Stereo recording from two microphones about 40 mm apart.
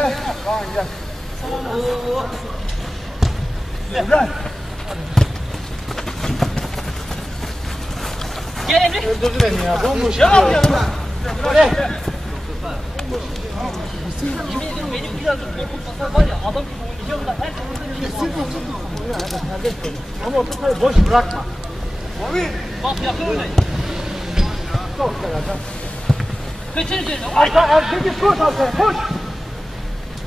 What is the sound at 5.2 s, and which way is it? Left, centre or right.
Run, centre.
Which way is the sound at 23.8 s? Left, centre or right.
Centre.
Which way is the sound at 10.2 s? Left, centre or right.
Centre.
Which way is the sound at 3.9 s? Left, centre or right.
Centre.